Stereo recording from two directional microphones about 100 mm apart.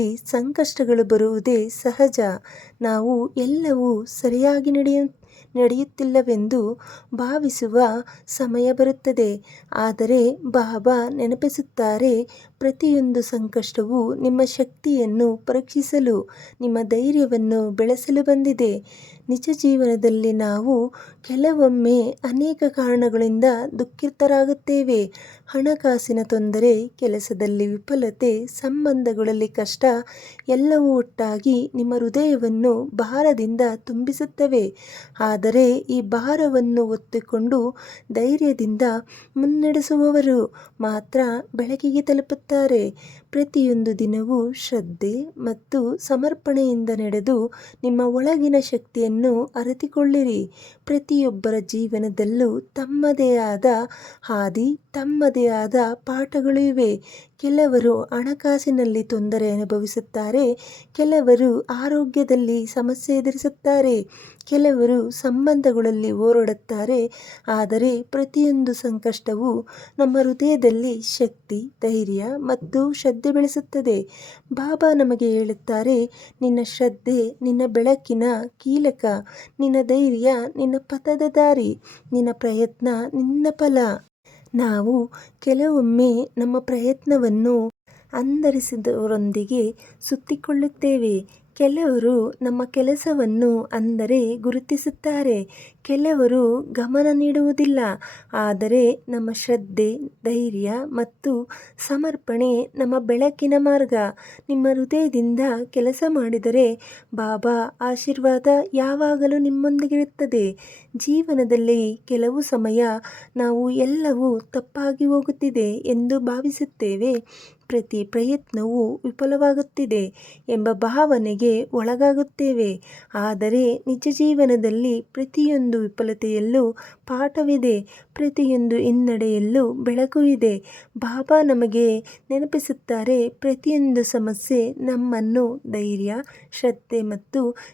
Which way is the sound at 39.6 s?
35° left (ahead or behind).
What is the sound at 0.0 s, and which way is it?
Speech, 35° left (ahead or behind).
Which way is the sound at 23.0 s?
35° left (ahead or behind).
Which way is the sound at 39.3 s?
20° left (ahead or behind).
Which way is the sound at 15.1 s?
20° left (ahead or behind).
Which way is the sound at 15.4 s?
35° left (ahead or behind).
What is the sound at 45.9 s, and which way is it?
Speech, 35° left (ahead or behind).